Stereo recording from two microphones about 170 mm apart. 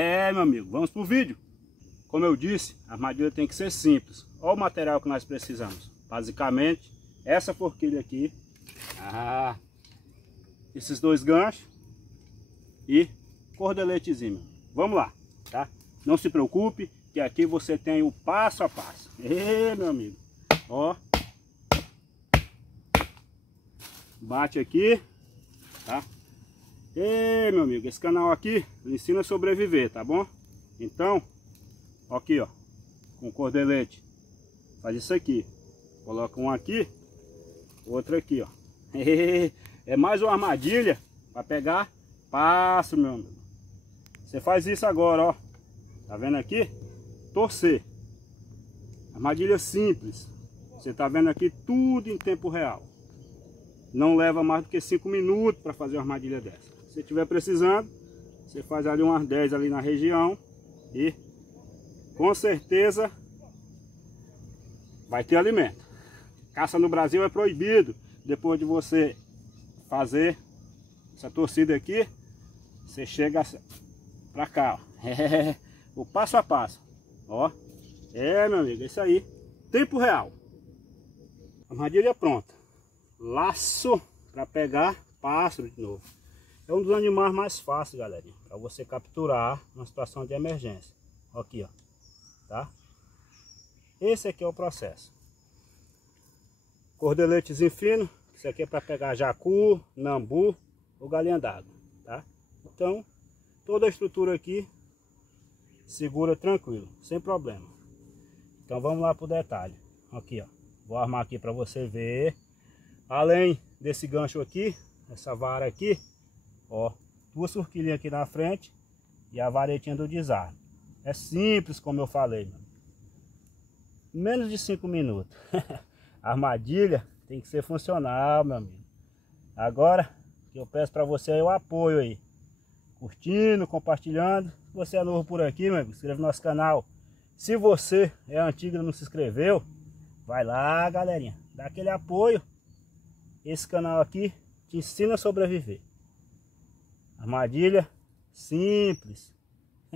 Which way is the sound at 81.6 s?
5° left (ahead or behind).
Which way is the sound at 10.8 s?
5° right (ahead or behind).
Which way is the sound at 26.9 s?
15° left (ahead or behind).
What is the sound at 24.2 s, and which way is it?
Speech, 25° left (ahead or behind).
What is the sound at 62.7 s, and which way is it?
Speech, 20° left (ahead or behind).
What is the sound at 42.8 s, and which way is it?
Speech, 15° left (ahead or behind).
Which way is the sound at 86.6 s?
10° left (ahead or behind).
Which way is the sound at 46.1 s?
20° left (ahead or behind).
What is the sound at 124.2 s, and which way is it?
Speech, 5° left (ahead or behind).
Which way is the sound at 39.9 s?
5° left (ahead or behind).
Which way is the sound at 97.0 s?
15° left (ahead or behind).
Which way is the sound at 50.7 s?
30° left (ahead or behind).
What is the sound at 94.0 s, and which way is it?
A man's voice, 15° left (ahead or behind).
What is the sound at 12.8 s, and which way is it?
Speech, centre (ahead or behind).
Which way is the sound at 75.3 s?
15° left (ahead or behind).